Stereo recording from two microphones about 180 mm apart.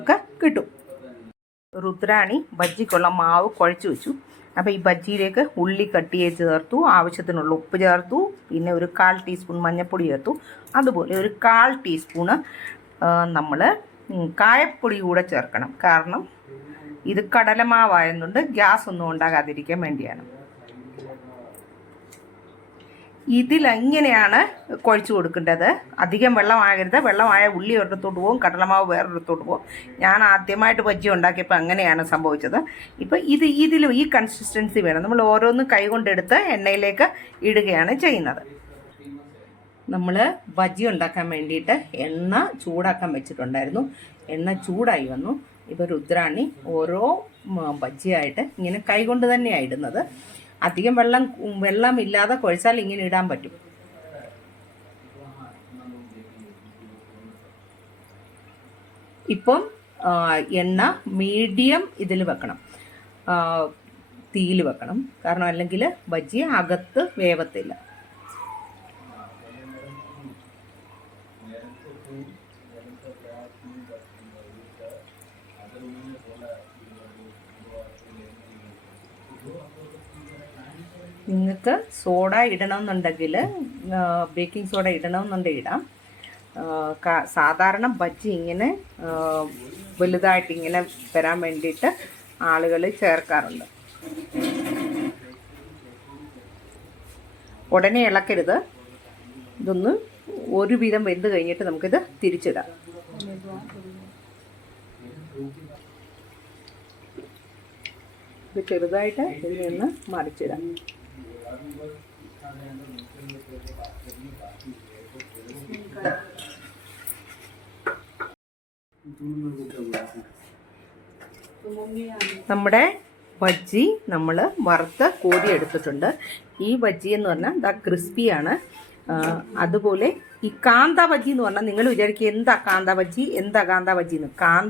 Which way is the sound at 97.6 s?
10° left (ahead or behind).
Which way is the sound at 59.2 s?
15° left (ahead or behind).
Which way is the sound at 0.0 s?
10° left (ahead or behind).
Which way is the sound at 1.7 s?
10° left (ahead or behind).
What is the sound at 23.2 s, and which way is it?
Speech, 10° left (ahead or behind).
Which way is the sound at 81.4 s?
10° left (ahead or behind).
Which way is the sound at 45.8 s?
15° left (ahead or behind).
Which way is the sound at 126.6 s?
15° left (ahead or behind).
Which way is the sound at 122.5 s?
5° left (ahead or behind).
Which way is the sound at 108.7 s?
15° left (ahead or behind).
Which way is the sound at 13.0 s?
10° left (ahead or behind).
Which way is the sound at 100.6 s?
5° left (ahead or behind).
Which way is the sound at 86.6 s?
5° left (ahead or behind).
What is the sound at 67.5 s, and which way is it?
Speech, 10° left (ahead or behind).